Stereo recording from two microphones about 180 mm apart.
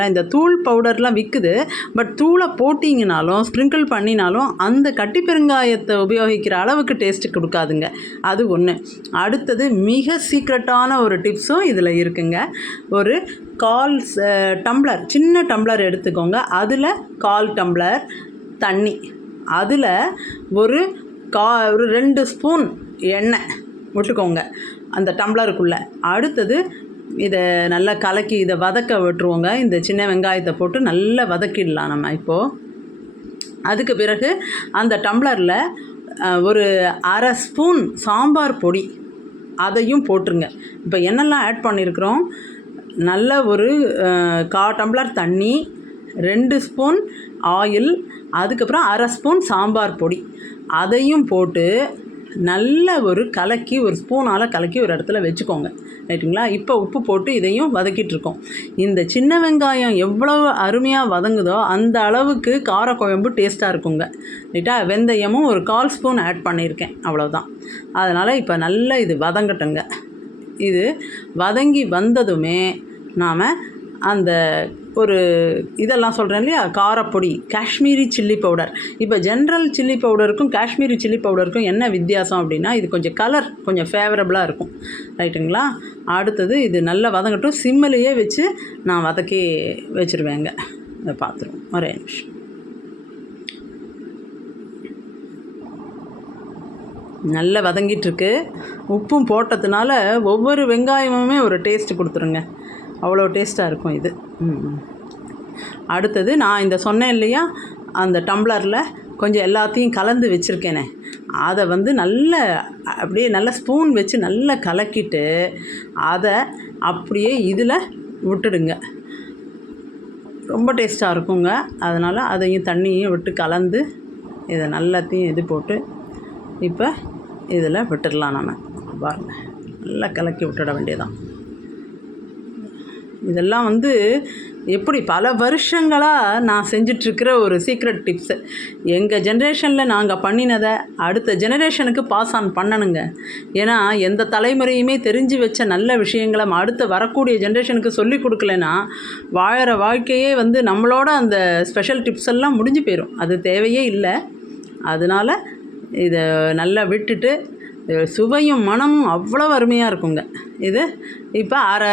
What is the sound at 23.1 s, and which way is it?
Speech, 15° left (ahead or behind).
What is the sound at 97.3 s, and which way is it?
Speech, 10° left (ahead or behind).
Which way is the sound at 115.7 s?
15° left (ahead or behind).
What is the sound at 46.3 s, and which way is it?
Speech, 10° left (ahead or behind).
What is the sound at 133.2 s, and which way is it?
Speech, 10° left (ahead or behind).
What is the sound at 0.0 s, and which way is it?
Speech, 5° left (ahead or behind).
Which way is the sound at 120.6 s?
10° left (ahead or behind).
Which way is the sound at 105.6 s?
10° left (ahead or behind).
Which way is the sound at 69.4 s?
15° left (ahead or behind).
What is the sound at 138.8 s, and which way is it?
A woman's voice, 10° left (ahead or behind).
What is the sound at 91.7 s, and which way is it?
Speech, 10° left (ahead or behind).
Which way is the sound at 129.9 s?
15° left (ahead or behind).